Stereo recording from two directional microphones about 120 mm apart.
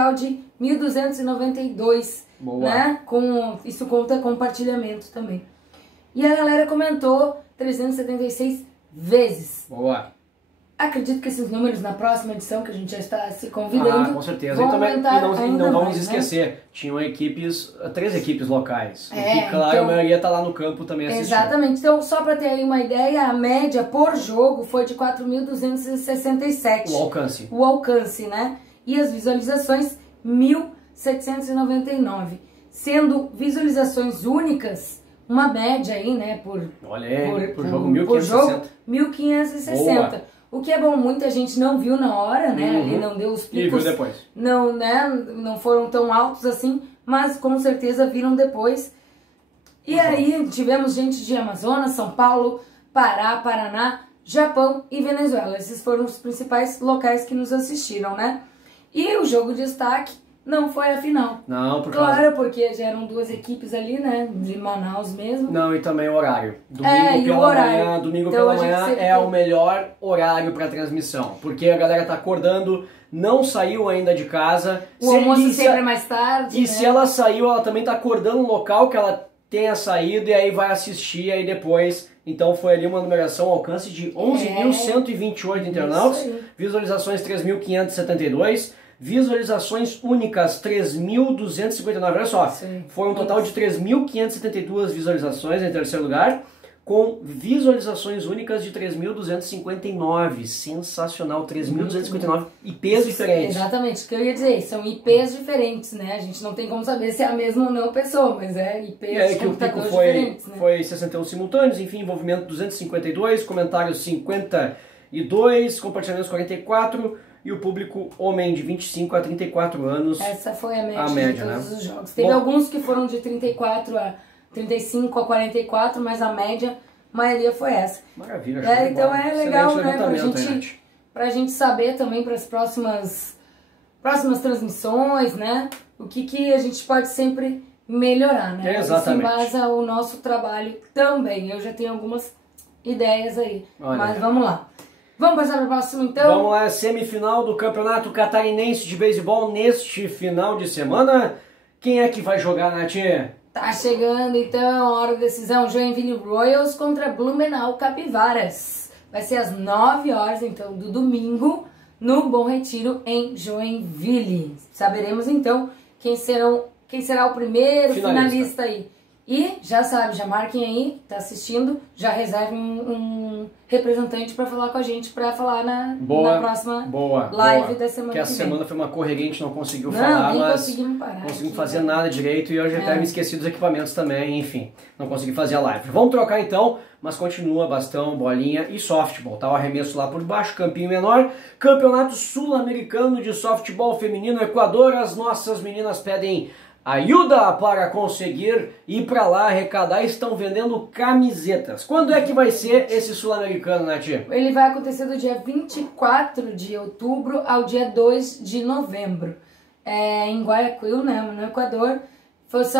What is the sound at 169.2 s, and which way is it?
Speech, 25° left (ahead or behind).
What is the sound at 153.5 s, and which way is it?
A woman's voice, 25° left (ahead or behind).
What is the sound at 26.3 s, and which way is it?
Speech, 25° left (ahead or behind).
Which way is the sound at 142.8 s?
25° left (ahead or behind).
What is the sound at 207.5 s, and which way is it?
A woman's voice, 25° left (ahead or behind).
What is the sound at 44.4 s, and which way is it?
Speech, 25° left (ahead or behind).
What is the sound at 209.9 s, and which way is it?
A woman's voice, 30° left (ahead or behind).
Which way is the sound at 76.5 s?
10° right (ahead or behind).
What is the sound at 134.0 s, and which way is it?
Speech, 25° left (ahead or behind).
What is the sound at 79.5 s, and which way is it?
Speech, 10° right (ahead or behind).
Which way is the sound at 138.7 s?
10° right (ahead or behind).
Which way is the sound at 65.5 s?
15° right (ahead or behind).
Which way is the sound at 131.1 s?
25° left (ahead or behind).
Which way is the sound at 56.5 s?
25° left (ahead or behind).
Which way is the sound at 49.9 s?
30° left (ahead or behind).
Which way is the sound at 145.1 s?
25° left (ahead or behind).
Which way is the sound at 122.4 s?
25° left (ahead or behind).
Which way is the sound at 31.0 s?
20° left (ahead or behind).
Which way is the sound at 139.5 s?
25° left (ahead or behind).